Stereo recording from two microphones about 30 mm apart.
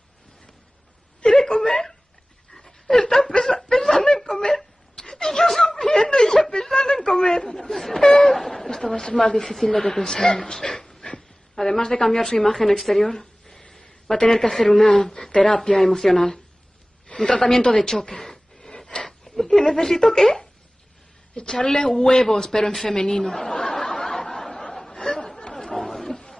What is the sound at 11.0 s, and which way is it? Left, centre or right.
Dog, left.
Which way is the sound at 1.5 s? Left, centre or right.
Left.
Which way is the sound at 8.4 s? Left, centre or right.
Centre.